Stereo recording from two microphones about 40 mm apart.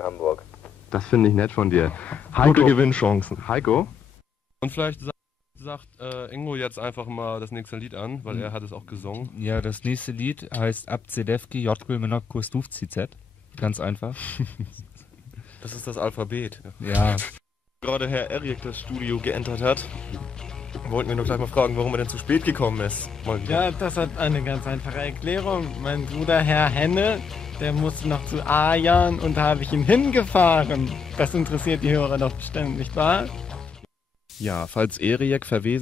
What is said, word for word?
Hamburg. Das finde ich nett von dir. Heiko gewinnt Chancen. Heiko? Und vielleicht sagt, sagt äh, Ingo jetzt einfach mal das nächste Lied an, weil mhm. er hat es auch gesungen. Ja, das nächste Lied heißt Abcedevki Jotkul Menok Kostuvcizet. Ganz einfach. Das ist das Alphabet. Ja. Gerade Herr Erik das Studio geentert hat, wollten wir nur gleich mal fragen, warum er denn zu spät gekommen ist. Ja, das hat eine ganz einfache Erklärung. Mein Bruder Herr Henne, der musste noch zu Ajan und da habe ich ihn hingefahren. Das interessiert die Hörer doch bestimmt, nicht wahr? Ja, falls Erik verwesen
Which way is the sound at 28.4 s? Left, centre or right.
Left.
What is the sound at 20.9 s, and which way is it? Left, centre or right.
Speech, left.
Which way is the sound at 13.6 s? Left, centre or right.
Left.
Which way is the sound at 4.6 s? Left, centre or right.
Left.